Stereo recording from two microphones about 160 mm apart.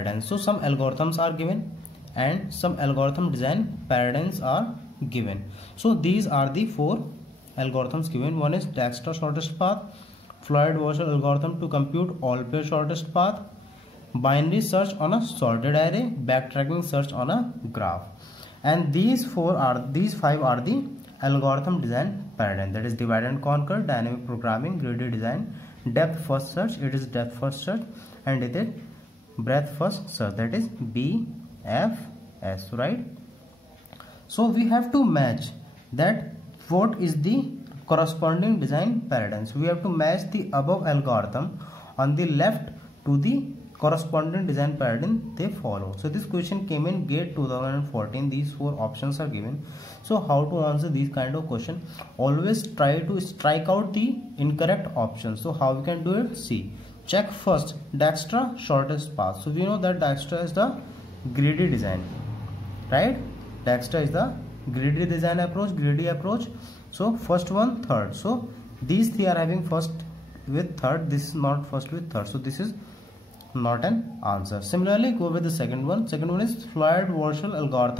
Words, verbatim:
paradigms. So some algorithms are given and some algorithm design paradigms are given. So these are the four algorithms given. One is Dijkstra shortest path, Floyd-Warshall algorithm to compute all-pair shortest path, binary search on a sorted array, backtracking search on a graph. And these four are these five are the algorithm design paradigm, that is divide and conquer, dynamic programming, greedy design, depth first search, it is depth first search, and it is breadth first search, that is B F S, right? So we have to match that what is the corresponding design paradigms. We have to match the above algorithm on the left to the corresponding design paradigm they follow. So this question came in GATE two thousand fourteen. These four options are given. So how to answer these kind of question? Always try to strike out the incorrect option. So how we can do it? See, check first Dijkstra shortest path. So we know that Dijkstra is the greedy design, right? Dijkstra is the greedy design approach, greedy approach. So first one, third. So these three are having first with third. This is not first with third. So this is not an answer. Similarly, go with the second one. Second one is Floyd-Warshall algorithm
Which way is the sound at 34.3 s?
25° left (ahead or behind).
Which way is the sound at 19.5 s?
20° left (ahead or behind).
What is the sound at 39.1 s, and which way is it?
Speech, 20° left (ahead or behind).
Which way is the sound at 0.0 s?
35° left (ahead or behind).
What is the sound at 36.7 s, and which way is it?
Speech, 25° left (ahead or behind).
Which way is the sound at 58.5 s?
30° left (ahead or behind).